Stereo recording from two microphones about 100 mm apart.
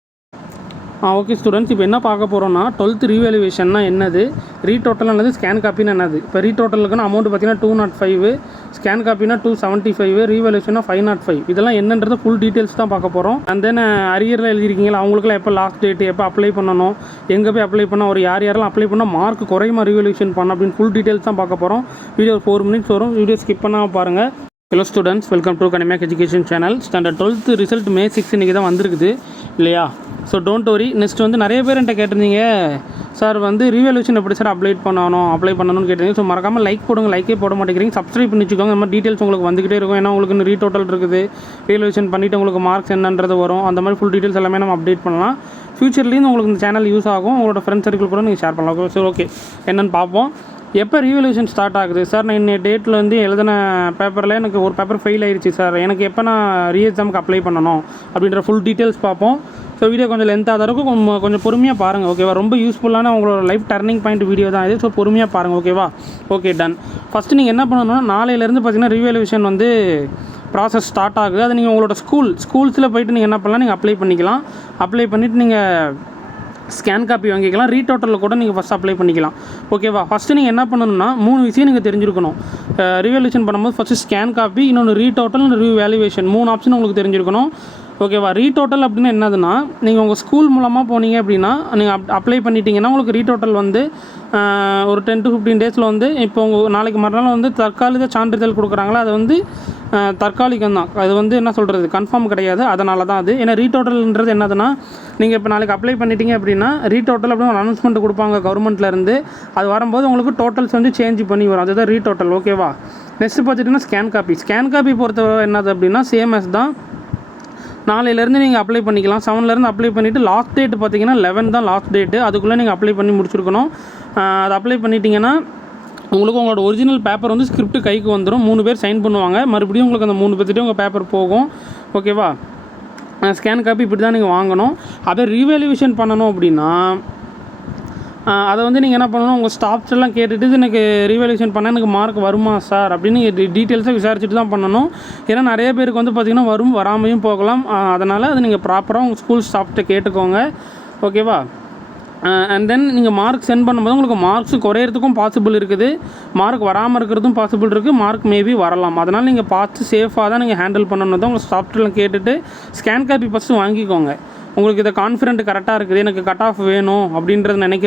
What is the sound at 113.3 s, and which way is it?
Speech, 30° left (ahead or behind).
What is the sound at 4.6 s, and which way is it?
Speech, 45° left (ahead or behind).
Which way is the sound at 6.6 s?
5° right (ahead or behind).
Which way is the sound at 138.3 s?
10° right (ahead or behind).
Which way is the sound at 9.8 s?
40° left (ahead or behind).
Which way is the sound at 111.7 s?
Centre (ahead or behind).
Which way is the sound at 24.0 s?
20° left (ahead or behind).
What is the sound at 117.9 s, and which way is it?
Speech, centre (ahead or behind).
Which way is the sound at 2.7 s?
Centre (ahead or behind).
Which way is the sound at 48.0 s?
15° left (ahead or behind).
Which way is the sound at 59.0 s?
10° right (ahead or behind).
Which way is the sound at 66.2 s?
10° right (ahead or behind).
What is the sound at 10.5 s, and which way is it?
Speech, 5° right (ahead or behind).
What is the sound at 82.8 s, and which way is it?
Speech, 5° left (ahead or behind).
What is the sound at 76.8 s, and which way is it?
Speech, 5° right (ahead or behind).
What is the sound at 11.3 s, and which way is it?
Speech, 10° left (ahead or behind).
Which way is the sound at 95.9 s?
Centre (ahead or behind).